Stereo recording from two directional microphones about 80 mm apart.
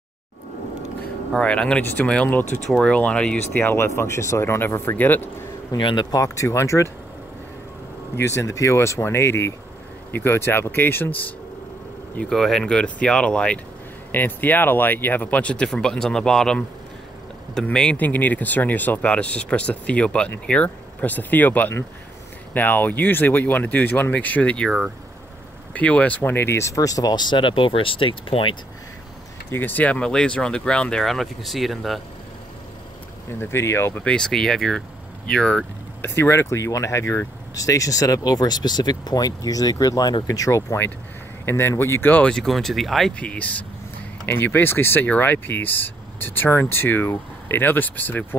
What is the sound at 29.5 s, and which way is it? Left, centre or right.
Speech, left.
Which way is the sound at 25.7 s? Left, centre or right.
Centre.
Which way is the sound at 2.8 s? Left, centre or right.
Centre.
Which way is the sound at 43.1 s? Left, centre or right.
Centre.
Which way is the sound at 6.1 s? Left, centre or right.
Left.